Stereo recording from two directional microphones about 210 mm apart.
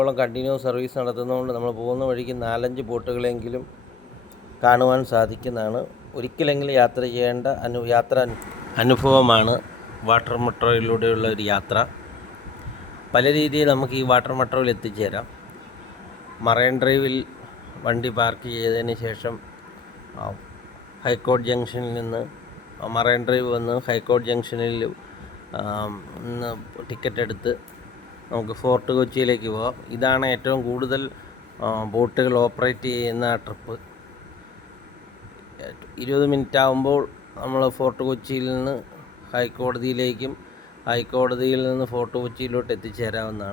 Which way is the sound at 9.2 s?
35° left (ahead or behind).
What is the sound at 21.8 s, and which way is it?
Speech, 20° left (ahead or behind).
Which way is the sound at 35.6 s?
20° left (ahead or behind).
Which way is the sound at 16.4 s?
20° left (ahead or behind).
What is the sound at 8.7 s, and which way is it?
Speech, 40° left (ahead or behind).